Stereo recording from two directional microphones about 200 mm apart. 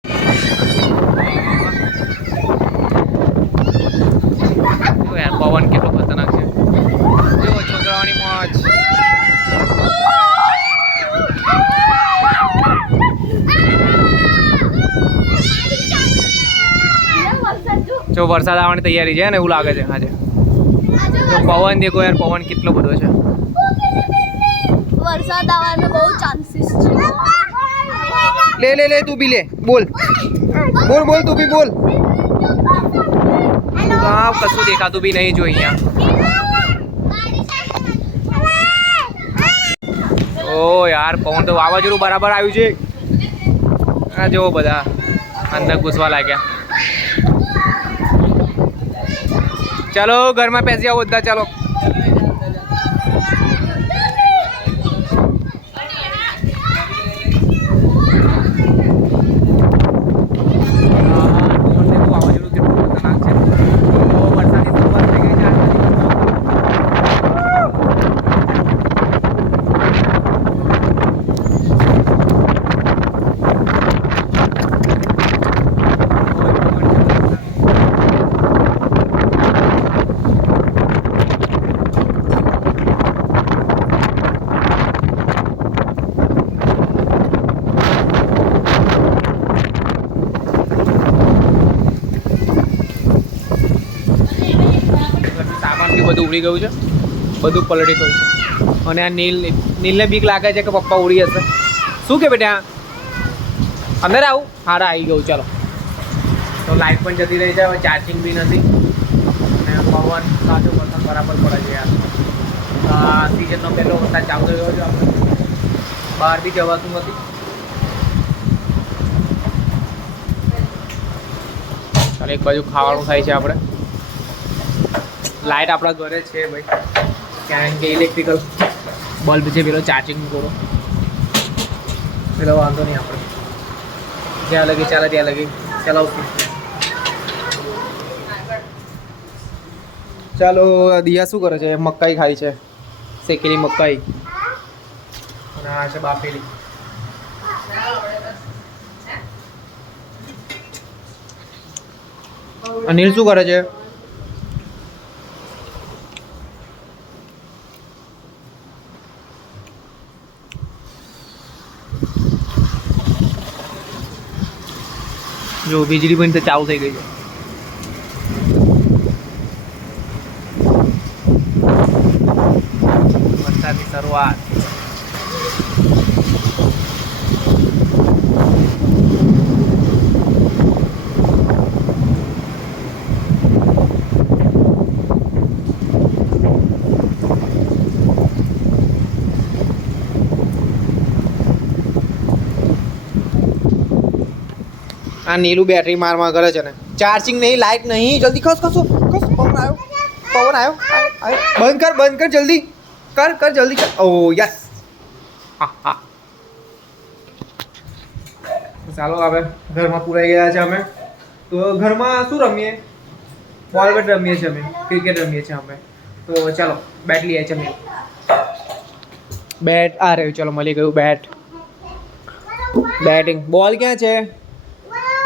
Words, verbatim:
યાર પવન કેટલો ખતરનાક છે. જો છોકરાઓની મોજ. જો વરસાદ આવવાની તૈયારી છે ને એવું લાગે છે આજે. તો પવન દેખો યાર, પવન કેટલો બધો છે. વરસાદ આવવાનો બહુ ચાન્સીસ છે. લે લે લે તું બી લે. બોલ બોલ બોલ તું બી બોલ. આ કશું દેખાતું બી નહીં જો અહીંયા. ઓ યાર પવન તો વાવાઝોડું બરાબર આવ્યું છે. આ જો બધા અંદર ઘૂસવા લાગ્યા. ચાલો ઘરમાં બેસી જાઓ બધા. ચાલો બધું ઉડી ગયું છે, બધું પલળી ગયું છે. અને આ નીલ નીલને બીક લાગે છે કે પપ્પા ઉડી હશે. શું કે બેટા અંદર આવું? હારા આવી ગયું. ચાલો તો લાઇટ પણ જતી રહી છે, હવે ચાર્જિંગ બી નથી. અને પવન કાચો વરસાદ બરાબર પડે છે યાર. આ સિઝનનો પહેલો વરસાદ ચાલુ થયો છે. આપણે બહાર બી જવાતું નથી. ચાલો એક બાજુ ખાવાનું થાય છે આપણે. લાઇટ આપણા ઘરે છે ભાઈ, કારણ કે ઇલેક્ટ્રિકલ બલ્બ છે પેલો ચાર્જિંગ કરો પેલો વાંધો નહીં. આપણે જ્યાં લગી ચાલે ત્યાં લગી ચલાવશું. ચાલો દિયા શું કરે છે? મકાઈ ખાય છે, શેકેલી મકાઈ. અને આ છે બાફેલી. અનિલ શું કરે છે? જો વીજળી પણ તો ચાલુ થઈ ગઈ છે. વરસાદની શરૂઆત. આ નીલું બેટરી મારવા કરે છે ને. ચાર્જિંગ નહીં, લાઇટ નહીં. જલ્દી ખસ ખસો ખસ. પવન આવ્યો, પવન આવ્યો. બંધ કર, બંધ કર, જલ્દી કર કર, જલ્દી કર. ઓ યસ. હા હા ચાલો હવે ઘરમાં પૂરાઈ ગયા છે અમે. તો ઘરમાં શું રમીએ? બોલ બેટ રમીએ છીએ અમે, ક્રિકેટ રમીએ છીએ અમે. તો ચાલો બેટ લઈએ છીએ અમે. બેટ આ રહ્યું. ચાલો મળી ગયું બેટ. બેટિંગ. બોલ ક્યાં છે?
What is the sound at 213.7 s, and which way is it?
Speech, 10° left (ahead or behind).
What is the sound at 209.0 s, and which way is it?
Speech, 5° left (ahead or behind).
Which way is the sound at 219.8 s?
5° left (ahead or behind).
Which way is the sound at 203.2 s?
5° right (ahead or behind).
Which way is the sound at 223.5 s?
25° left (ahead or behind).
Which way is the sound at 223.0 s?
10° left (ahead or behind).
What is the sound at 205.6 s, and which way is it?
Quack, 5° left (ahead or behind).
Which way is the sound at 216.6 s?
15° left (ahead or behind).